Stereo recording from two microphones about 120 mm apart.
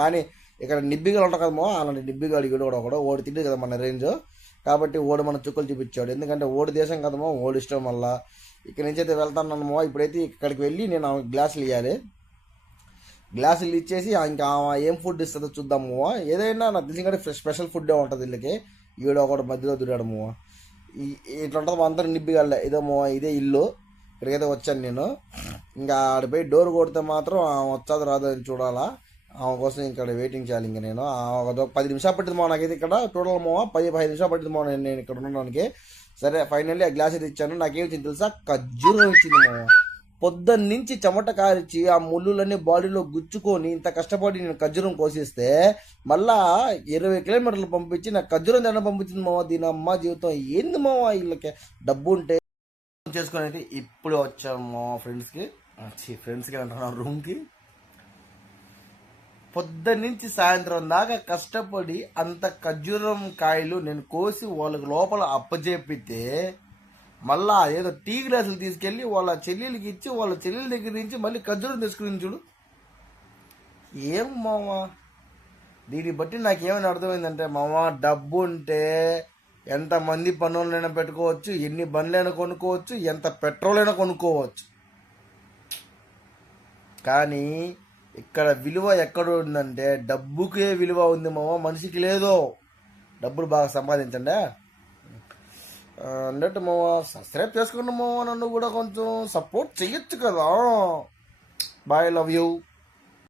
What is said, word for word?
కానీ ఇక్కడ నిబ్బిగలు ఉంటాయి కదమ్మా, అలాంటి నిబ్బిగాడు ఇక్కడ కూడా ఒకడు ఓడి తిండి కదా మన రేంజ్, కాబట్టి ఓడి మన చుక్కలు చూపించాడు. ఎందుకంటే ఓడి దేశం కదమ్మా, ఓడి ఇష్టం వల్ల ఇక్కడ నుంచి అయితే వెళ్తానమ్మా. ఇప్పుడైతే ఇక్కడికి వెళ్ళి నేను ఆమె గ్లాసులు ఇవ్వాలి, గ్లాసులు ఇచ్చేసి ఇంకా ఏం ఫుడ్ ఇస్తుందో చూద్దాము. ఏదైనా నాకు తెలిసి కంటే స్పెషల్ ఫుడ్డే ఉంటుంది వీళ్ళకి. ఈడ ఒకటి మధ్యలో తిరగడము ఇట్లా ఉంటుంది, అందరూ నిబ్బిగాళ్ళే. ఇదేమో ఇదే ఇల్లు, ఇక్కడికైతే వచ్చాను నేను. ఇంకా ఆడిపోయి డోర్ కొడితే మాత్రం వచ్చాది రాదు అని చూడాలా, ఆమె కోసం ఇక్కడ వెయిటింగ్ చేయాలి. ఇంకా నేను ఒక పది నిమిషాలు పట్టింది మా నాకైతే ఇక్కడ టోటల్ మో పది పదిహేను నిమిషాలు పట్టింది మా నేను ఇక్కడ ఉండడానికి. సరే ఫైనల్లీ ఆ గ్లాస్ అయితే ఇచ్చాను. నాకేమిచ్చింది తెలుసా, ఖర్జూరం ఇచ్చింది మా. పొద్దున్న నుంచి చెమట కారిచ్చి ఆ ముళ్ళులన్నీ బాడీలో గుచ్చుకొని ఇంత కష్టపడి నేను ఖర్జూరం కోసిస్తే మళ్ళా ఇరవై కిలోమీటర్లు పంపించి నాకు ఖర్జూరం తినడం పంపించింది మావా. దీని అమ్మ జీవితం ఏంది మావా, వీళ్ళకి డబ్బు ఉంటే చేసుకొని అయితే ఇప్పుడు వచ్చాము మా ఫ్రెండ్స్కి ఫ్రెండ్స్కి అంటున్నాను రూమ్కి. పొద్దున్న నుంచి సాయంత్రం దాకా కష్టపడి అంత ఖర్జూరం కాయలు నేను కోసి వాళ్ళకి లోపల అప్పచెప్పితే మళ్ళా ఏదో టీ గ్లాసులు తీసుకెళ్ళి వాళ్ళ చెల్లెలకి ఇచ్చి వాళ్ళ చెల్లెల దగ్గర నుంచి మళ్ళీ ఖర్జూరం తీసుకుని చూడు. ఏం మామా, దీన్ని బట్టి నాకేమైనా అర్థమైందంటే మామా, డబ్బు ఉంటే ఎంతమంది పనులైనా పెట్టుకోవచ్చు, ఎన్ని బండ్లైనా కొనుక్కోవచ్చు, ఎంత పెట్రోల్ అయినా కొనుక్కోవచ్చు. కానీ ఇక్కడ విలువ ఎక్కడ ఉందంటే డబ్బుకే విలువ ఉంది మామ, మనిషికి లేదో. డబ్బులు బాగా సంపాదించండి అన్నట్టు మామ. సబ్స్క్రైబ్ చేసుకున్న మామ, నన్ను కూడా కొంచెం సపోర్ట్ చెయ్యొచ్చు కదా. Bye, love you.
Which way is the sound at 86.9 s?
15° left (ahead or behind).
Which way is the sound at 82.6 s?
20° left (ahead or behind).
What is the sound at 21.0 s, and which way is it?
Speech, centre (ahead or behind).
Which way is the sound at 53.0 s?
15° left (ahead or behind).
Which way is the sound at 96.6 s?
15° left (ahead or behind).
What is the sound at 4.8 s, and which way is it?
Speech, 10° left (ahead or behind).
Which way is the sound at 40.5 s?
Centre (ahead or behind).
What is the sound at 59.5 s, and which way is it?
Speech, 15° left (ahead or behind).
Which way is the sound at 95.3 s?
20° left (ahead or behind).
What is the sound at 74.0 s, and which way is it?
Speech, 20° left (ahead or behind).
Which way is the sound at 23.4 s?
5° left (ahead or behind).